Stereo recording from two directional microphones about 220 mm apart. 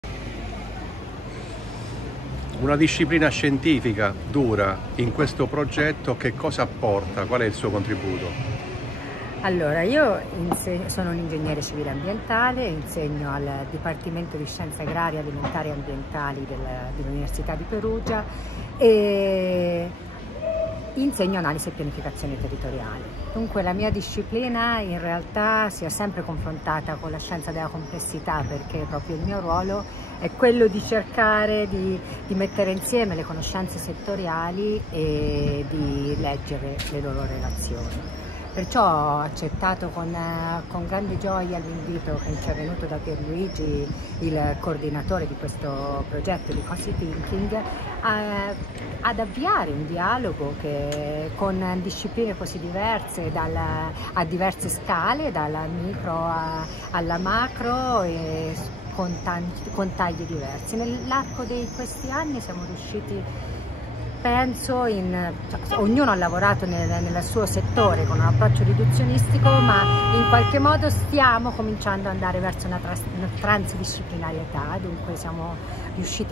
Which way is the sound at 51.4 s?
10° left (ahead or behind).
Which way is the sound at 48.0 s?
10° left (ahead or behind).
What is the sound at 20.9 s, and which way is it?
Speech, 10° left (ahead or behind).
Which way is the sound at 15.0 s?
10° left (ahead or behind).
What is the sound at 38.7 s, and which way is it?
Speech, 15° left (ahead or behind).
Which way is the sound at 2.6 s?
5° left (ahead or behind).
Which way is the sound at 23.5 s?
15° left (ahead or behind).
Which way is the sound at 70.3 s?
10° left (ahead or behind).